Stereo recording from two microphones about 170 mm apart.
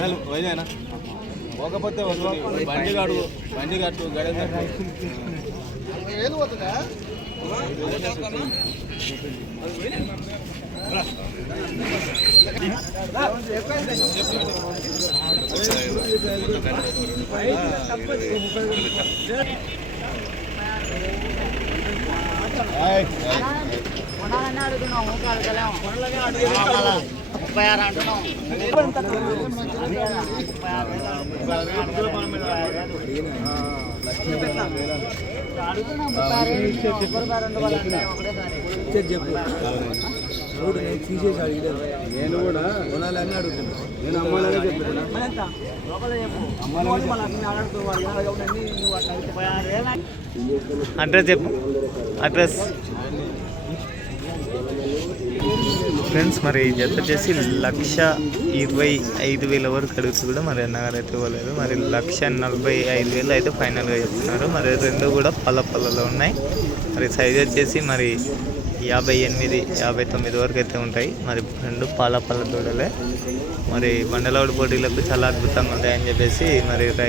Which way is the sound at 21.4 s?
45° right (ahead or behind).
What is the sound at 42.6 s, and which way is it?
Speech, 25° left (ahead or behind).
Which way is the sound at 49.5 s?
35° left (ahead or behind).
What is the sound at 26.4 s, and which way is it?
Speech, 40° left (ahead or behind).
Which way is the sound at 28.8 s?
25° left (ahead or behind).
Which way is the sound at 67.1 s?
5° right (ahead or behind).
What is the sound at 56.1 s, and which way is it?
Speech, 5° left (ahead or behind).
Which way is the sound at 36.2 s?
30° left (ahead or behind).